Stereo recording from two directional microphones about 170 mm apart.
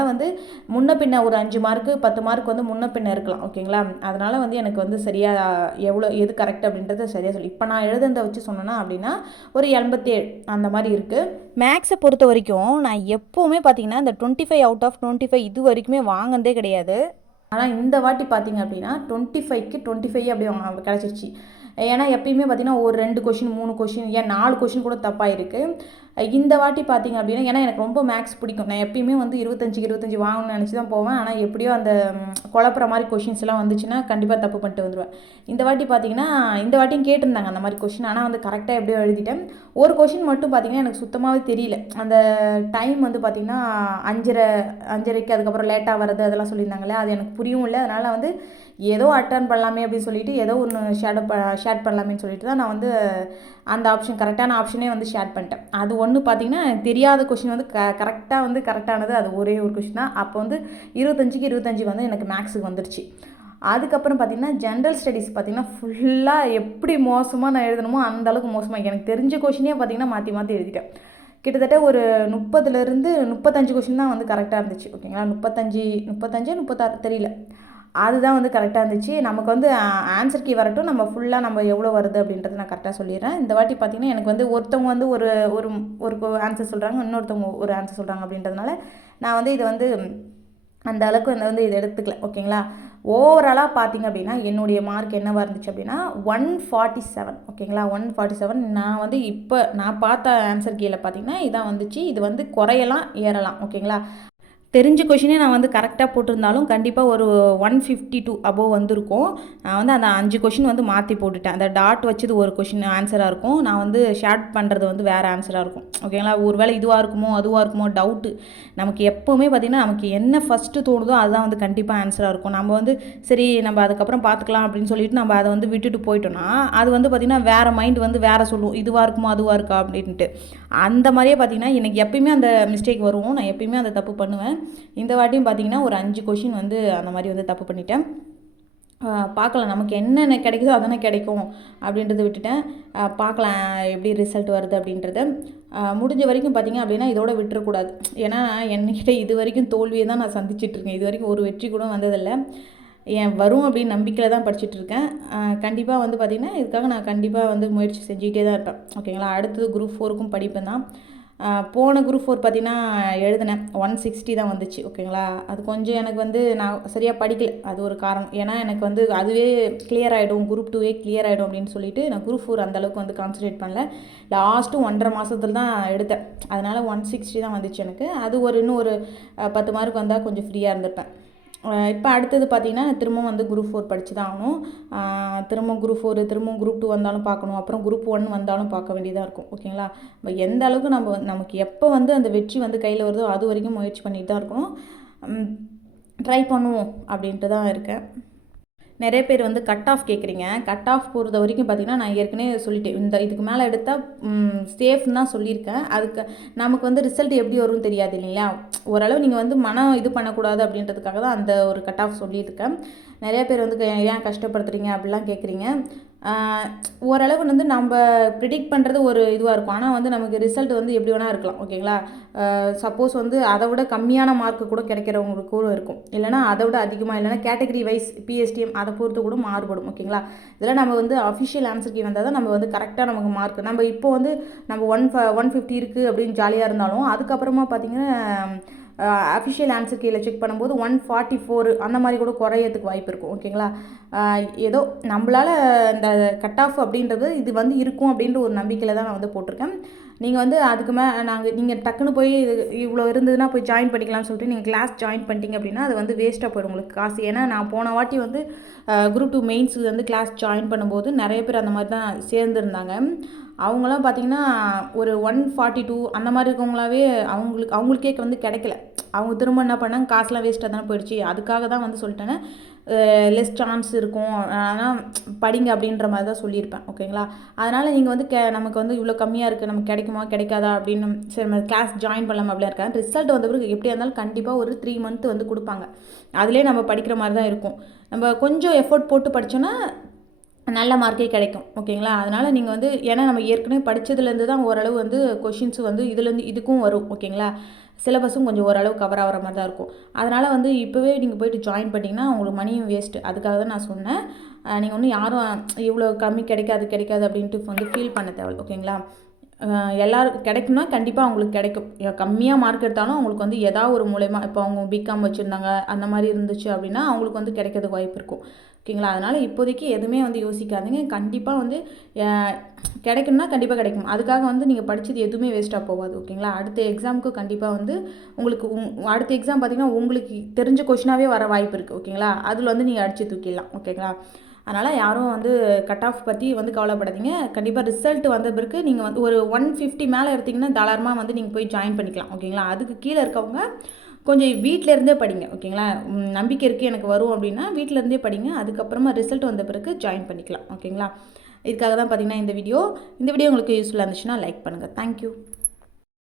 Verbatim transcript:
வந்து முன்ன பின்ன ஒரு அஞ்சு மார்க்கு பத்து மார்க் வந்து முன்ன பின்ன இருக்கலாம், ஓகேங்களா. அதனால் வந்து எனக்கு வந்து சரியாக எவ்வளோ எது கரெக்ட் அப்படின்றத சரியாக சொல்லி இப்போ நான் எழுதுனதை வச்சு சொன்னேன்னா அப்படின்னா ஒரு எண்பத்தி ஏழு அந்த மாதிரி இருக்குது. மேக்ஸை பொறுத்த வரைக்கும் நான் எப்போவுமே பார்த்தீங்கன்னா இந்த twenty five out of twenty five இது வரைக்குமே வாங்கினதே கிடையாது. ஆனால் இந்த வாட்டி பார்த்தீங்க அப்படின்னா டுவெண்ட்டி ஃபைவ்க்கு டுவெண்ட்டி ஃபைவ் அப்படி கிடச்சிருச்சு. ஏன்னா எப்பயுமே பார்த்திங்கன்னா ஒரு ரெண்டு கொஷின் மூணு கொஷின் ஏன் நாலு கொஷின் கூட தப்பாக இருக்குது. இந்த வாட்டி பார்த்திங்க அப்படின்னா ஏன்னா எனக்கு ரொம்ப மேக்ஸ் பிடிக்கும். நான் எப்பயுமே வந்து இருபத்தஞ்சுக்கு இருபத்தஞ்சி வாங்கணும்னு நினச்சி தான் போவேன். ஆனால் எப்படியோ அந்த குழப்புற மாதிரி கொஷின்ஸ்லாம் வந்துச்சுன்னா கண்டிப்பாக தப்பு பண்ணிட்டு வந்துடுவேன். இந்த வாட்டி பார்த்திங்கன்னா இந்த வாட்டியும் கேட்டிருந்தாங்க அந்த மாதிரி கொஷின். ஆனால் வந்து கரெக்டாக எப்படியோ எழுதிட்டேன். ஒரு கொஷின் மட்டும் பார்த்திங்கன்னா எனக்கு சுத்தமாகவே தெரியல. அந்த டைம் வந்து பார்த்திங்கன்னா அஞ்சரை அஞ்சரைக்கு அதுக்கப்புறம் லேட்டாக வர்றது அதெல்லாம் சொல்லியிருந்தாங்களே, அது எனக்கு புரியவும் இல்லை. அதனால் வந்து ஏதோ அட்டன் பண்ணலாமே அப்படின்னு சொல்லிட்டு ஏதோ ஒன்று ஷேட் ப ஷேட் பண்ணலாமேன்னு சொல்லிட்டு தான் நான் வந்து அந்த ஆப்ஷன் கரெக்டான ஆப்ஷனே வந்து ஷேட் பண்ணிட்டேன். அது ஒன்று பார்த்திங்கன்னா தெரியாத கொஷின் வந்து க கரெக்டாக வந்து கரெக்டானது அது ஒரே ஒரு கொஷின் தான். அப்போ வந்து இருபத்தஞ்சுக்கு இருபத்தஞ்சி வந்து எனக்கு மேக்ஸுக்கு வந்துடுச்சு. அதுக்கப்புறம் பார்த்திங்கன்னா ஜென்ரல் ஸ்டடீஸ் பார்த்திங்கன்னா ஃபுல்லாக எப்படி மோசமாக நான் எழுதணுமோ அந்தளவுக்கு மோசமாக எனக்கு தெரிஞ்ச கொஷினே பார்த்திங்கன்னா மாற்றி மாற்றி எழுதிட்டேன். கிட்டத்தட்ட ஒரு முப்பதுலேருந்து முப்பத்தஞ்சு கொஷின் தான் வந்து கரெக்டாக இருந்துச்சு, ஓகேங்களா. முப்பத்தஞ்சு முப்பத்தஞ்சு முப்பத்தாறு தெரியல, அதுதான் வந்து கரெக்டாக இருந்துச்சு. நமக்கு வந்து ஆன்சர் கீ வரட்டும், நம்ம ஃபுல்லாக நம்ம எவ்வளோ வருது அப்படின்றத நான் கரெக்டாக சொல்லிடுறேன். இந்த வாட்டி பார்த்திங்கன்னா எனக்கு வந்து ஒருத்தவங்க வந்து ஒரு ஒரு ஒரு ஆன்சர் சொல்கிறாங்க, இன்னொருத்தவங்க ஒரு ஆன்சர் சொல்கிறாங்க அப்படின்றதுனால நான் வந்து இது வந்து அந்த அளவுக்கு வந்து வந்து இதை எடுத்துக்கல, ஓகேங்களா. ஓவராலாக பார்த்திங்க அப்படின்னா என்னுடைய மார்க் என்னவாக இருந்துச்சு அப்படின்னா ஒன் ஃபார்ட்டி செவன் ஓகேங்களா. ஒன் ஃபார்ட்டி செவன் நான் வந்து இப்போ நான் பார்த்த ஆன்சர் கீழே பார்த்திங்கன்னா இதான் வந்துச்சு. இது வந்து குறையலாம் ஏறலாம், ஓகேங்களா. தெரிஞ்ச கொஷினே நான் வந்து கரெக்டாக போட்டிருந்தாலும் கண்டிப்பாக ஒரு ஒன் ஃபிஃப்டி டூ அபோவ் வந்திருக்கும். நான் வந்து அந்த அஞ்சு கொஷின் வந்து மாற்றி போட்டுட்டேன். அந்த டாட் வச்சது ஒரு கொஷின் ஆன்சராக இருக்கும், நான் வந்து ஷேட் பண்ணுறது வந்து வேறு ஆன்சராக இருக்கும், ஓகேங்களா. ஒரு வேளை இதுவாக இருக்குமோ அதுவாக இருக்குமோ டவுட்டு. நமக்கு எப்போவுமே பார்த்திங்கன்னா நமக்கு என்ன ஃபஸ்ட்டு தோணுதோ அதுதான் வந்து கண்டிப்பாக ஆன்சராக இருக்கும். நம்ம வந்து சரி நம்ம அதுக்கப்புறம் பார்த்துக்கலாம் அப்படின்னு சொல்லிட்டு நம்ம அதை வந்து விட்டுட்டு போயிட்டோன்னா அது வந்து பார்த்திங்கன்னா வேறு மைண்ட் வந்து வேறு சொல்லுவோம், இதுவாக இருக்குமோ அதுவாக இருக்கா அப்படின்ட்டு. அந்த மாதிரியே பார்த்திங்கன்னா எனக்கு எப்பயுமே அந்த மிஸ்டேக் வரும், நான் எப்பயுமே அந்த தப்பு பண்ணுவேன். இந்த வாட்டியும் பார்த்திங்கன்னா ஒரு அஞ்சு கொஷின் வந்து அந்த மாதிரி வந்து தப்பு பண்ணிட்டேன். பார்க்கலாம் நமக்கு என்னென்ன கிடைக்குதோ அதானே கிடைக்கும் அப்படின்றத விட்டுட்டேன். பார்க்கலாம் எப்படி ரிசல்ட் வருது அப்படின்றத. முடிஞ்ச வரைக்கும் பார்த்திங்க அப்படின்னா இதோட விட்டுறக்கூடாது. ஏன்னா என்கிட்ட இது வரைக்கும் தோல்வியை தான் நான் சந்திச்சிட்ருக்கேன். இது வரைக்கும் ஒரு வெற்றி கூட வந்ததில்லை. என் வரும் அப்படின்னு நம்பிக்கையில் தான் படிச்சுட்ருக்கேன். கண்டிப்பாக வந்து பார்த்திங்கன்னா இதுக்காக நான் கண்டிப்பாக வந்து முயற்சி செஞ்சுக்கிட்டே தான் இருப்பேன், ஓகேங்களா. அடுத்தது குரூப் ஃபோருக்கும் படிப்பேன் தான். போன குரூப் ஃபோர் பார்த்திங்கன்னா எழுதினேன், ஒன் சிக்ஸ்டி தான் வந்துச்சு, ஓகேங்களா. அது கொஞ்சம் எனக்கு வந்து நான் சரியாக படிக்கல, அது ஒரு காரணம். ஏன்னா எனக்கு வந்து அதுவே கிளியர் ஆகிடும், குரூப் டூவே கிளியர் ஆகிடும் அப்படின்னு சொல்லிட்டு நான் குரூப் ஃபோர் அந்தளவுக்கு வந்து கான்சன்ட்ரேட் பண்ணல. லாஸ்ட்டு ஒன்றரை மாதத்துல தான் எடுத்தேன். அதனால் ஒன் சிக்ஸ்டி தான் வந்துச்சு எனக்கு. அது ஒரு இன்னும் ஒரு பத்து மார்க் வந்தால் கொஞ்சம் ஃப்ரீயாக இருந்திருப்பேன். இப்போ அடுத்தது பார்த்திங்கன்னா திரும்பவும் வந்து குரூப் ஃபோர் படித்து தான் ஆகணும். திரும்ப குரூப் ஃபோர் திரும்பவும் குரூப் டூ வந்தாலும் பார்க்கணும், அப்புறம் குரூப் ஒன் வந்தாலும் பார்க்க வேண்டியதாக இருக்கும். ஓகேங்களா? இப்போ எந்த அளவுக்கு நம்ம நமக்கு எப்போ வந்து அந்த வெற்றி வந்து கையில் வருதோ அது வரைக்கும் முயற்சி பண்ணிட்டு தான் இருக்கணும். ட்ரை பண்ணுவோம் அப்படின்ட்டு தான் இருக்கேன். நிறைய பேர் வந்து கட் ஆஃப் கேட்குறீங்க. கட் ஆஃப் போகிறத வரைக்கும் பார்த்திங்கன்னா நான் ஏற்கனவே சொல்லிட்டேன், இந்த இதுக்கு மேலே எடுத்தால் சேஃப்னு தான் சொல்லியிருக்கேன். அதுக்கு நமக்கு வந்து ரிசல்ட் எப்படி வரும்னு தெரியாது இல்லைங்களா? ஓரளவு நீங்கள் வந்து மனம் இது பண்ணக்கூடாது அப்படின்றதுக்காக தான் அந்த ஒரு கட் ஆஃப் சொல்லியிருக்கேன். நிறைய பேர் வந்து ஏன் கஷ்டப்படுத்துறீங்க அப்படிலாம் கேட்குறீங்க. ஓரளவு வந்து நம்ம ப்ரிடிக்ட் பண்ணுறது ஒரு இதுவாக இருக்கும், ஆனால் வந்து நமக்கு ரிசல்ட் வந்து எப்படி வேணால் இருக்கலாம். ஓகேங்களா? சப்போஸ் வந்து அதை விட கம்மியான மார்க்கு கூட கிடைக்கிறவங்களுக்கு கூட இருக்கும், இல்லைனா அதை விட அதிகமாக, இல்லைனா கேட்டகரி வைஸ் பிஎஸ்டிஎம் அதை பொறுத்து கூட மாறுபடும். ஓகேங்களா? இதெல்லாம் நம்ம வந்து அஃபிஷியல் ஆன்சருக்கு வந்தால் தான் நம்ம வந்து கரெக்டாக நமக்கு மார்க். நம்ம இப்போ வந்து நம்ம ஒன் ஃப ஒன் ஃபிஃப்டி இருக்குது அப்படின்னு ஜாலியாக இருந்தாலும் அதுக்கப்புறமா பார்த்திங்கன்னா அஃபிஷியல் ஆன்சர் கீழே செக் பண்ணும்போது ஒன் ஃபார்ட்டி ஃபோர் அந்த மாதிரி கூட குறையறதுக்கு வாய்ப்பு இருக்கும். ஓகேங்களா? ஏதோ நம்மளால் இந்த கட் ஆஃப் அப்படின்றது இது வந்து இருக்கும் அப்படின்ற ஒரு நம்பிக்கையில் தான் நான் வந்து போட்டிருக்கேன். நீங்கள் வந்து அதுக்கு மே நாங்கள் நீங்கள் டக்குன்னு போய் இது இவ்வளோ இருந்ததுன்னா போய் ஜாயின் பண்ணிக்கலாம்னு சொல்லிட்டு நீங்கள் கிளாஸ் ஜாயின் பண்ணிட்டீங்க அப்படின்னா அது வந்து வேஸ்ட்டாக போய்டும் உங்களுக்கு காசு. ஏன்னா நான் போன வாட்டி வந்து குரூப் டூ மெயின்ஸுக்கு வந்து கிளாஸ் ஜாயின் பண்ணும்போது நிறைய பேர் அந்த மாதிரி தான் சேர்ந்துருந்தாங்க. அவங்களாம் பார்த்திங்கன்னா ஒரு ஒன் ஃபார்ட்டி டூ அந்த மாதிரி இருக்கவங்களாவே அவங்களுக்கு அவங்களுக்கே வந்து கிடைக்கல. அவங்க திரும்ப என்ன பண்ணாங்க, காசுலாம் வேஸ்ட்டாக தானே போயிடுச்சு. அதுக்காக தான் வந்து சொல்லிட்டேன்னா லெஸ் சான்ஸ் இருக்கும், ஆனால் படிங்க அப்படின்ற மாதிரி தான் சொல்லியிருப்பேன். ஓகேங்களா? அதனால் நீங்கள் வந்து கே நமக்கு வந்து இவ்வளோ கம்மியாக இருக்குது, நமக்கு கிடைக்குமா கிடைக்காதா அப்படின்னு சரி நம்ம கிளாஸ் ஜாயின் பண்ணலாம் அப்படிலாம் இருக்காங்க. ரிசல்ட் வந்த பிறகு எப்படியா இருந்தாலும் கண்டிப்பாக ஒரு த்ரீ மந்த் வந்து கொடுப்பாங்க. அதிலே நம்ம படிக்கிற மாதிரி தான் இருக்கும். நம்ம கொஞ்சம் எஃபோர்ட் போட்டு படித்தோன்னா நல்ல மார்க்கே கிடைக்கும். ஓகேங்களா? அதனால் நீங்கள் வந்து ஏன்னா நம்ம ஏற்கனவே படித்ததுலேருந்து தான் ஓரளவு வந்து கொஷின்ஸு வந்து இதுலேருந்து இதுக்கும் வரும். ஓகேங்களா? சிலபஸும் கொஞ்சம் ஓரளவு கவர் ஆகிற மாதிரி தான் இருக்கும். அதனால் வந்து இப்போவே நீங்கள் போய்ட்டு ஜாயின் பண்ணிங்கன்னா உங்களுக்கு மணியும் வேஸ்ட்டு. அதுக்காக தான் நான் சொன்னேன். நீங்கள் ஒன்றும் யாரும் இவ்வளோ கம்மி கிடைக்காது கிடைக்காது அப்படின்ட்டு வந்து ஃபீல் பண்ண தேவை. ஓகேங்களா? எல்லோரும் கிடைக்கும்னா கண்டிப்பாக அவங்களுக்கு கிடைக்கும். கம்மியாக மார்க் எடுத்தாலும் அவங்களுக்கு வந்து ஏதாவது ஒரு மூலயமா இப்போ அவங்க பிகாம் வச்சுருந்தாங்க அந்த மாதிரி இருந்துச்சு அப்படின்னா அவங்களுக்கு வந்து கிடைக்கிறதுக்கு வாய்ப்பு இருக்கும். ஓகேங்களா? அதனால் இப்போதைக்கு எதுவுமே வந்து யோசிக்காதீங்க. கண்டிப்பாக வந்து கிடைக்கணும்னா கண்டிப்பாக கிடைக்கும். அதுக்காக வந்து நீங்கள் படித்தது எதுவுமே வேஸ்ட்டாக போகாது. ஓகேங்களா? அடுத்த எக்ஸாமுக்கு கண்டிப்பாக வந்து உங்களுக்கு அடுத்த எக்ஸாம் பார்த்திங்கன்னா உங்களுக்கு தெரிஞ்ச கொஷினாகவே வர வாய்ப்பு இருக்குது. ஓகேங்களா? அதில் வந்து நீங்கள் அடித்து தூக்கிடலாம். ஓகேங்களா? அதனால் யாரும் வந்து கட் ஆஃப் பற்றி வந்து கவலைப்படாதீங்க. கண்டிப்பாக ரிசல்ட் வந்த பிறகு நீங்கள் வந்து ஒரு ஒன் ஃபிஃப்டி மேலே எடுத்திங்கன்னா தாராளமாக வந்து நீங்கள் போய் ஜாயின் பண்ணிக்கலாம். ஓகேங்களா? அதுக்கு கீழே இருக்கவங்க கொஞ்சம் வீட்டிலேருந்தே படிங்க. ஓகேங்களா? நம்பிக்கை இருக்குது எனக்கு வரும் அப்படின்னா வீட்டிலேருந்தே படிங்க. அதுக்கப்புறமா ரிசல்ட் வந்த பிறகு ஜாயின் பண்ணிக்கலாம். ஓகேங்களா? இதுக்காக தான் பார்த்திங்கன்னா இந்த வீடியோ இந்த வீடியோ உங்களுக்கு யூஸ்ஃபுல்லாக இருந்துச்சுன்னா லைக் பண்ணுங்கள். தேங்க்யூ.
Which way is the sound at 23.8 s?
25° right (ahead or behind).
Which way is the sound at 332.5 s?
20° right (ahead or behind).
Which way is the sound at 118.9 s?
40° right (ahead or behind).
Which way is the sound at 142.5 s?
30° right (ahead or behind).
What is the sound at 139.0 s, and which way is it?
A woman's voice, 35° right (ahead or behind).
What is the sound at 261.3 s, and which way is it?
A woman's voice, 30° right (ahead or behind).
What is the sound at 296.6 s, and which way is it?
A woman's voice, 15° right (ahead or behind).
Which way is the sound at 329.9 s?
10° right (ahead or behind).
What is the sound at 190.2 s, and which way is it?
A woman's voice, 30° right (ahead or behind).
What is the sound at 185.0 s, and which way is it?
A woman's voice, 35° right (ahead or behind).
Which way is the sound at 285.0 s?
20° right (ahead or behind).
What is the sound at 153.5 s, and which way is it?
A woman's voice, 25° right (ahead or behind).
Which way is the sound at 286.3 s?
35° right (ahead or behind).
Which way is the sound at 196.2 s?
25° right (ahead or behind).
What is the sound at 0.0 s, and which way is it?
A woman's voice, 25° right (ahead or behind).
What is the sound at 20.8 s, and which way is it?
A woman's voice, 20° right (ahead or behind).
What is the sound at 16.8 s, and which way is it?
A woman's voice, 20° right (ahead or behind).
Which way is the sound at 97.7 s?
15° right (ahead or behind).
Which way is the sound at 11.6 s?
40° right (ahead or behind).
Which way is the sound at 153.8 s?
35° right (ahead or behind).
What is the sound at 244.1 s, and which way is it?
A woman's voice, 20° right (ahead or behind).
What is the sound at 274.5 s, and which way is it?
Speech, 25° right (ahead or behind).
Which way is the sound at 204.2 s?
20° right (ahead or behind).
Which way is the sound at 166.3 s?
25° right (ahead or behind).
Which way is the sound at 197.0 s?
25° right (ahead or behind).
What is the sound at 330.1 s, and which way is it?
Speech, 25° right (ahead or behind).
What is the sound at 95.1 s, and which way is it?
A woman's voice, 15° right (ahead or behind).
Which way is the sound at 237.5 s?
15° right (ahead or behind).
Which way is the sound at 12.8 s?
35° right (ahead or behind).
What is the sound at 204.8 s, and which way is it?
A woman's voice, 30° right (ahead or behind).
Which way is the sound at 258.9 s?
30° right (ahead or behind).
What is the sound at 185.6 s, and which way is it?
A woman's voice, 25° right (ahead or behind).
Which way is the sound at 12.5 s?
20° right (ahead or behind).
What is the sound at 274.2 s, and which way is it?
Speech, 10° right (ahead or behind).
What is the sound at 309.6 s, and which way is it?
A woman's voice, 30° right (ahead or behind).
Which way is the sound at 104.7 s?
45° right (ahead or behind).